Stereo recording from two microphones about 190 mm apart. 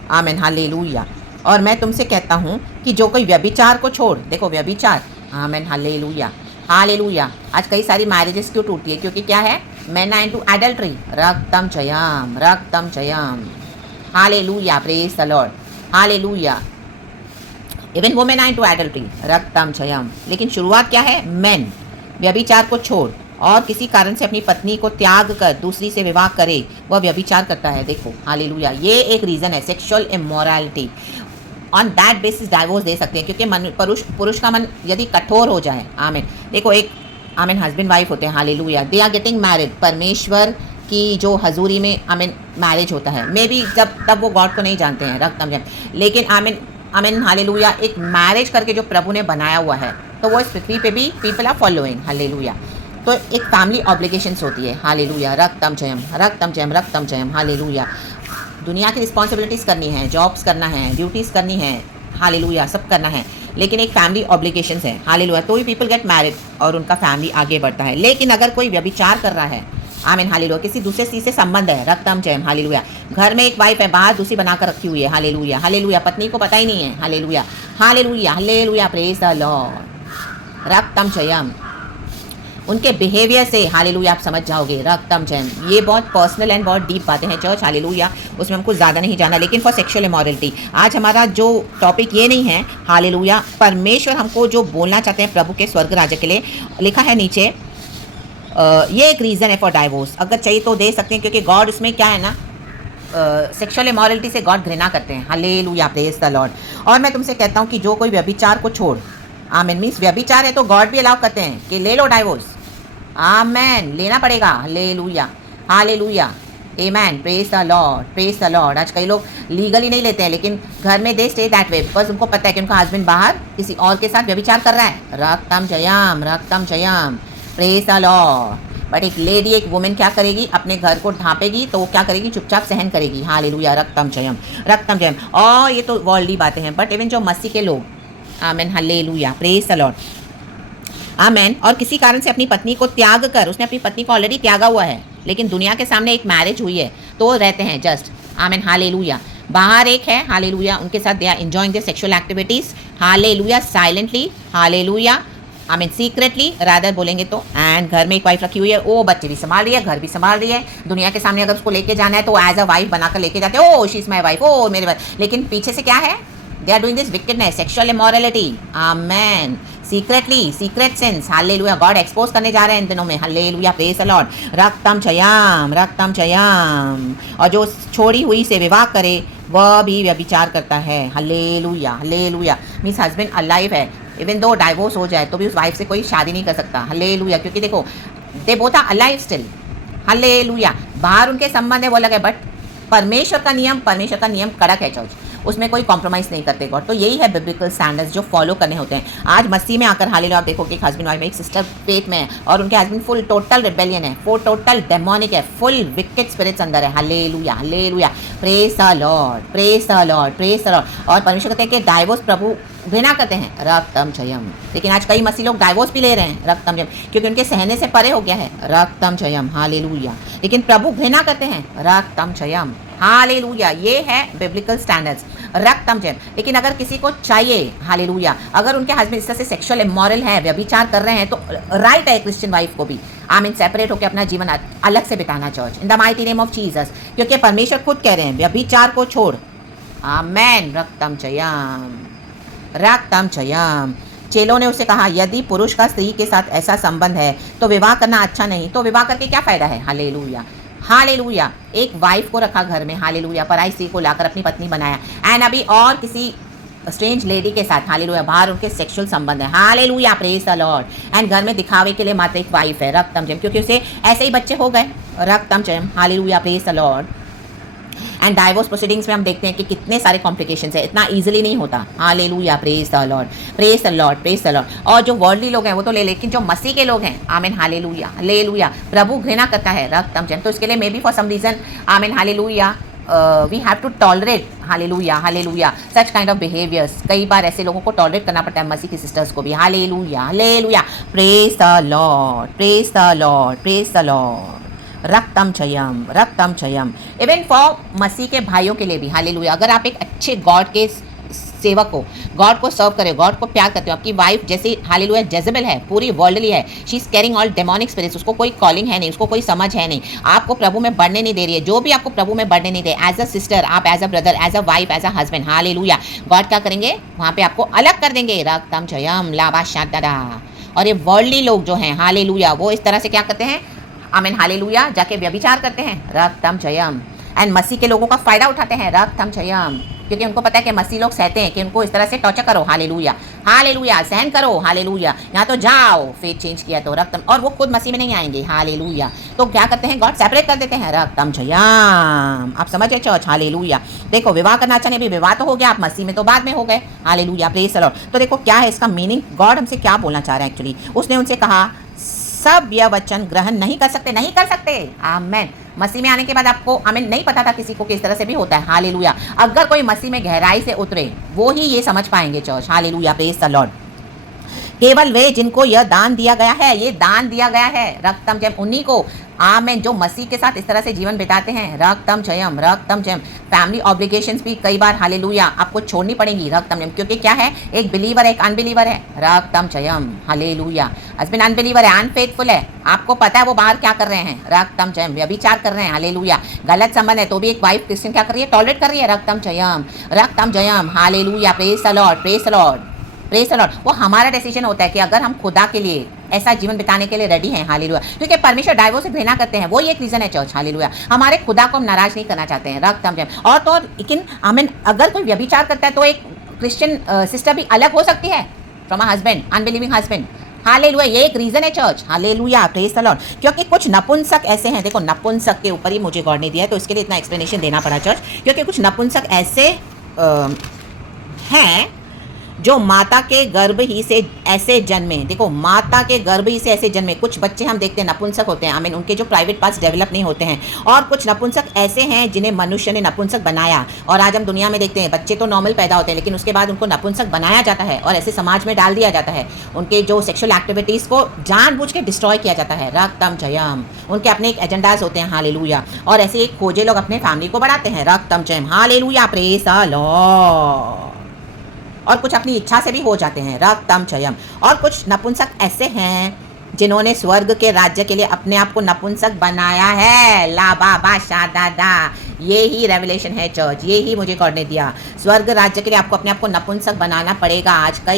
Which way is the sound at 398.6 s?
55° right (ahead or behind).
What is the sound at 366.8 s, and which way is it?
A woman's voice, 55° right (ahead or behind).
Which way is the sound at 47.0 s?
15° right (ahead or behind).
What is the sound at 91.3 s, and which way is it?
Speech, 35° right (ahead or behind).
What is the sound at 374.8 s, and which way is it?
A woman's voice, 60° right (ahead or behind).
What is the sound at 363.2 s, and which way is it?
Speech, 15° right (ahead or behind).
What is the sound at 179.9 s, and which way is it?
A woman's voice, 20° right (ahead or behind).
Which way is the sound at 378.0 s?
60° right (ahead or behind).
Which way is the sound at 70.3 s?
15° right (ahead or behind).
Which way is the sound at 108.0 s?
15° right (ahead or behind).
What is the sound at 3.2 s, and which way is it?
A woman's voice, 15° right (ahead or behind).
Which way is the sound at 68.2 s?
20° right (ahead or behind).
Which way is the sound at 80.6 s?
15° right (ahead or behind).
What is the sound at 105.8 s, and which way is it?
Speech, 70° right (ahead or behind).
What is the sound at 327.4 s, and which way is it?
Speech, 65° right (ahead or behind).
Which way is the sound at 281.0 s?
10° right (ahead or behind).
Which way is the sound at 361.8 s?
60° right (ahead or behind).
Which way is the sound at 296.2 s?
15° right (ahead or behind).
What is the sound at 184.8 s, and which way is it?
Speech, 30° right (ahead or behind).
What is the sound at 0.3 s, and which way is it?
Speech, 80° right.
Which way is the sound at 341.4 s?
25° right (ahead or behind).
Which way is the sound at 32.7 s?
15° right (ahead or behind).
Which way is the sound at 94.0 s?
35° right (ahead or behind).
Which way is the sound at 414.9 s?
30° right (ahead or behind).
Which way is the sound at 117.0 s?
10° right (ahead or behind).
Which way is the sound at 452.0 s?
15° right (ahead or behind).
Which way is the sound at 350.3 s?
15° right (ahead or behind).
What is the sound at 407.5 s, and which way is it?
A woman's voice, 60° right (ahead or behind).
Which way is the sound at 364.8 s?
15° right (ahead or behind).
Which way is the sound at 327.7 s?
65° right (ahead or behind).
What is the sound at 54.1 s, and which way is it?
A woman's voice, 15° right (ahead or behind).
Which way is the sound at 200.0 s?
15° right (ahead or behind).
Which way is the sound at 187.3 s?
15° right (ahead or behind).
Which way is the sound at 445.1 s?
15° right (ahead or behind).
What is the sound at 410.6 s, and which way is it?
A woman's voice, 55° right (ahead or behind).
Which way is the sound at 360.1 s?
55° right (ahead or behind).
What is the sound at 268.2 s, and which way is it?
A woman's voice, 15° right (ahead or behind).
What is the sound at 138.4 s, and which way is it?
A woman's voice, 10° right (ahead or behind).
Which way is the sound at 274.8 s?
30° right (ahead or behind).